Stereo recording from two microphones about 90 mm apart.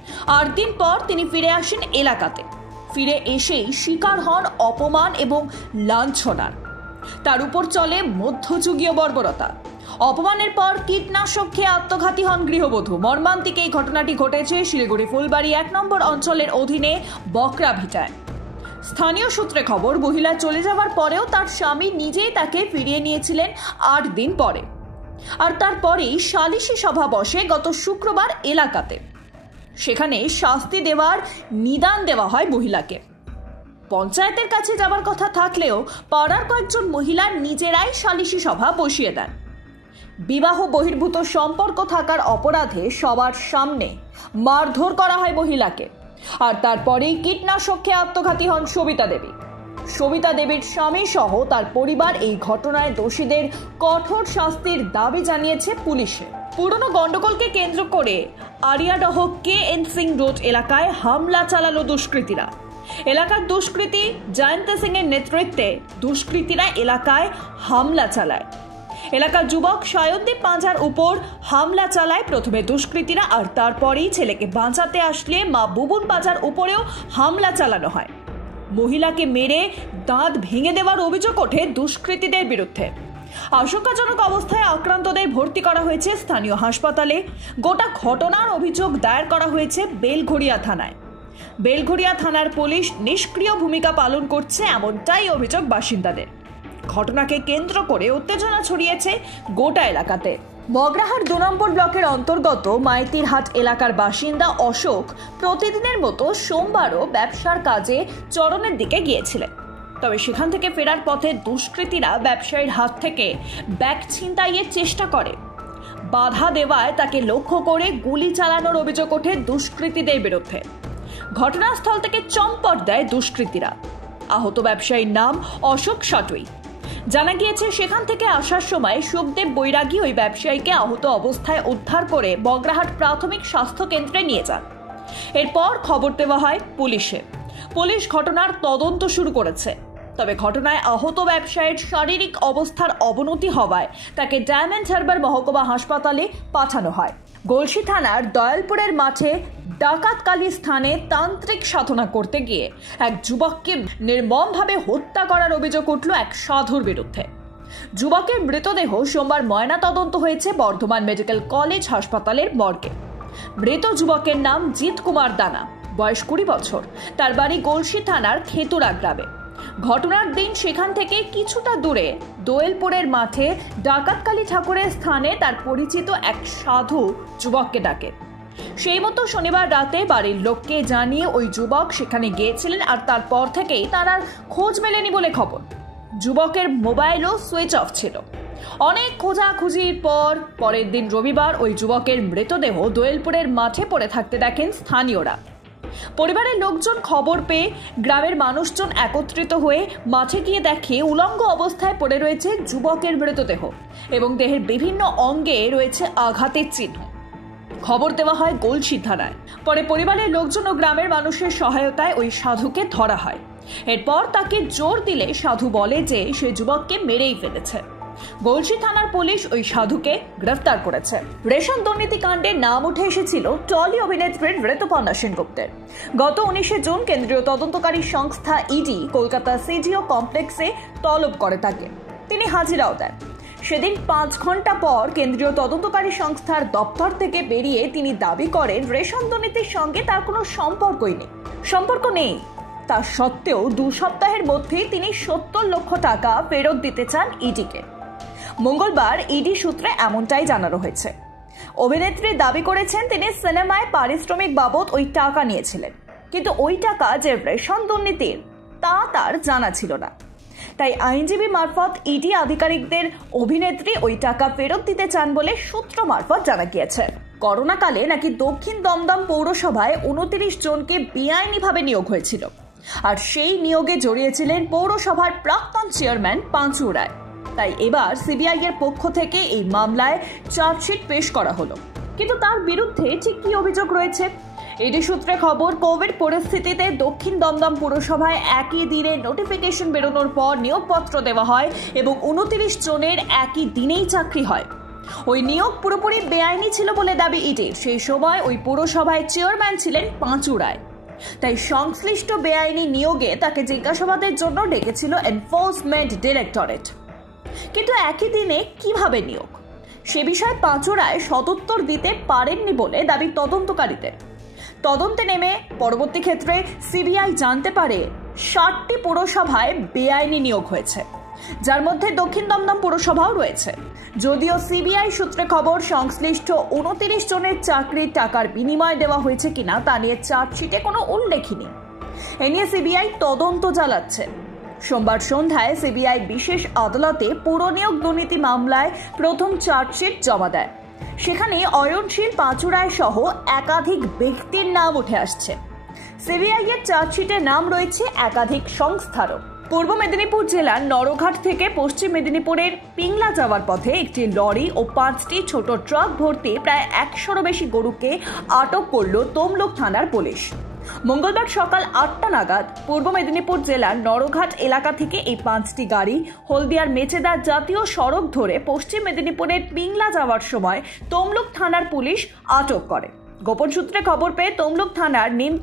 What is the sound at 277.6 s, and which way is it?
A woman's voice, 50° right (ahead or behind).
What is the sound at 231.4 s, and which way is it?
A woman's voice, 45° right (ahead or behind).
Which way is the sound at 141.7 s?
55° right (ahead or behind).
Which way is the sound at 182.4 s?
80° right.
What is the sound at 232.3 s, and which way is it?
A woman's voice, 30° right (ahead or behind).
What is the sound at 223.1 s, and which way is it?
A woman's voice, 25° right (ahead or behind).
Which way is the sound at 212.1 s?
50° right (ahead or behind).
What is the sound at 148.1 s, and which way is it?
A woman's voice, 40° right (ahead or behind).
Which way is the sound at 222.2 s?
85° right.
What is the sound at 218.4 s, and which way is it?
A woman's voice, 60° right (ahead or behind).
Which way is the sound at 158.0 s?
50° right (ahead or behind).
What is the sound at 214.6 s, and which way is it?
A woman's voice, 50° right (ahead or behind).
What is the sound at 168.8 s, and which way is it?
Speech, 90° right.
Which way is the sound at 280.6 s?
30° right (ahead or behind).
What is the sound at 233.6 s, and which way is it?
A woman's voice, 25° right (ahead or behind).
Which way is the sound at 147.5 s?
20° right (ahead or behind).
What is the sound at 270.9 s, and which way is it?
A woman's voice, 45° right (ahead or behind).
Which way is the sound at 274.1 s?
45° right (ahead or behind).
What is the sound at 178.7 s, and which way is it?
A woman's voice, 55° right (ahead or behind).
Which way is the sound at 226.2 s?
20° right (ahead or behind).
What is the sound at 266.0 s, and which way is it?
A woman's voice, 30° right (ahead or behind).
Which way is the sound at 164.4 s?
60° right (ahead or behind).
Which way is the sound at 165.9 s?
55° right (ahead or behind).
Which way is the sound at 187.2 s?
45° right (ahead or behind).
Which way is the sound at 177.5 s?
85° right.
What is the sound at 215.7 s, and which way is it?
A woman's voice, 65° right (ahead or behind).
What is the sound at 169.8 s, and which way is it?
A woman's voice, 65° right (ahead or behind).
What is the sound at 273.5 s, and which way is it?
A woman's voice, 40° right (ahead or behind).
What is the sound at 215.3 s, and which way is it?
A woman's voice, 45° right (ahead or behind).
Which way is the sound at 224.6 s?
25° right (ahead or behind).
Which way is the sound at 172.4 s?
55° right (ahead or behind).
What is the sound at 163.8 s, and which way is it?
A woman's voice, 45° right (ahead or behind).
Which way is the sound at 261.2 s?
25° right (ahead or behind).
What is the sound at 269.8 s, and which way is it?
A woman's voice, 40° right (ahead or behind).